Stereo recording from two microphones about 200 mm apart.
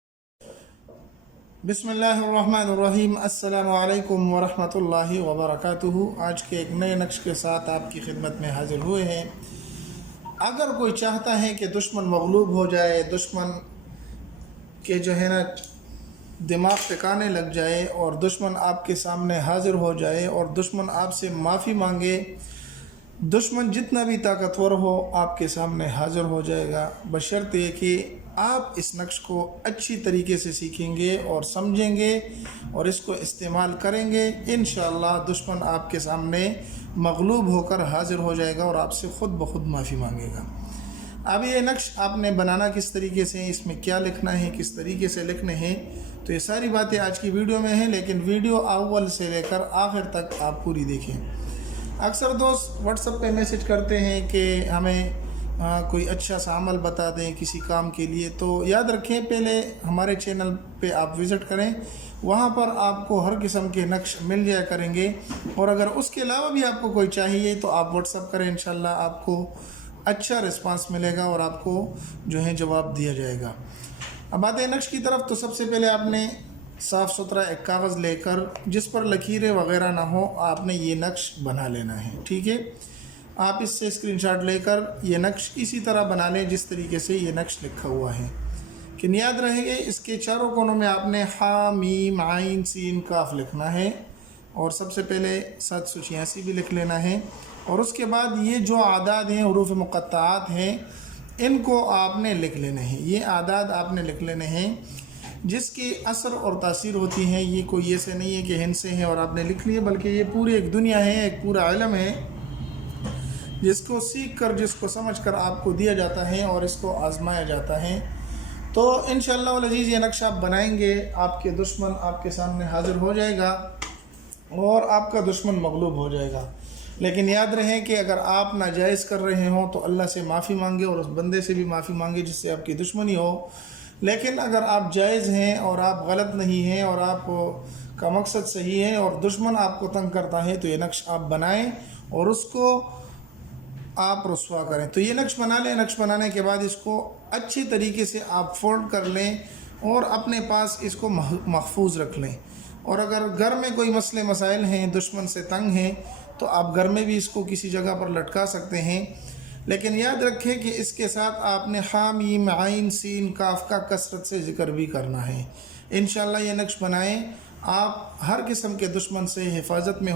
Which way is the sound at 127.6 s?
40° right (ahead or behind).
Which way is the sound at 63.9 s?
40° right (ahead or behind).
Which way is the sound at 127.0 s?
40° right (ahead or behind).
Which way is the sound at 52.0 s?
40° right (ahead or behind).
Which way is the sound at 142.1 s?
50° right (ahead or behind).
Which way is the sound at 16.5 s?
45° right (ahead or behind).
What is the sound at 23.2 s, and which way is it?
A man's voice, 40° right (ahead or behind).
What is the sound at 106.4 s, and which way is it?
Speech, 40° right (ahead or behind).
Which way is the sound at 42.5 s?
40° right (ahead or behind).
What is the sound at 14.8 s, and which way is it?
Speech, 50° right (ahead or behind).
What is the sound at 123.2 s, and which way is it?
Speech, 55° right (ahead or behind).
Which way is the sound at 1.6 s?
40° right (ahead or behind).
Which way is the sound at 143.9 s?
40° right (ahead or behind).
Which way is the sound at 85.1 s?
40° right (ahead or behind).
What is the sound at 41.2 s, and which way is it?
A man's voice, 40° right (ahead or behind).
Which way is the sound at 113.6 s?
45° right (ahead or behind).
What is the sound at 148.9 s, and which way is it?
A man's voice, 40° right (ahead or behind).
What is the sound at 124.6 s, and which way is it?
Speech, 40° right (ahead or behind).